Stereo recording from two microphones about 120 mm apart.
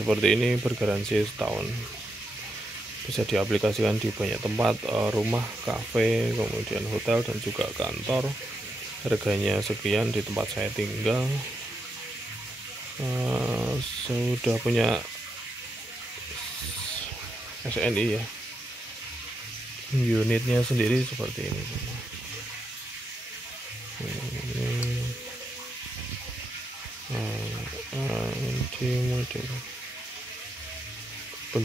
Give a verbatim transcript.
Seperti ini, bergaransi setahun. Bisa diaplikasikan di banyak tempat, rumah, kafe, kemudian hotel dan juga kantor. Harganya sekian di tempat saya tinggal. Uh, sudah punya S N I ya. Unitnya sendiri seperti ini. Uh, uh, model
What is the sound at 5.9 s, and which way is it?
Speech, 5° right (ahead or behind).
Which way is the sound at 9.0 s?
10° right (ahead or behind).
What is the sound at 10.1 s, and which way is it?
Speech, 10° right (ahead or behind).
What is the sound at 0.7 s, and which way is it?
Speech, 10° right (ahead or behind).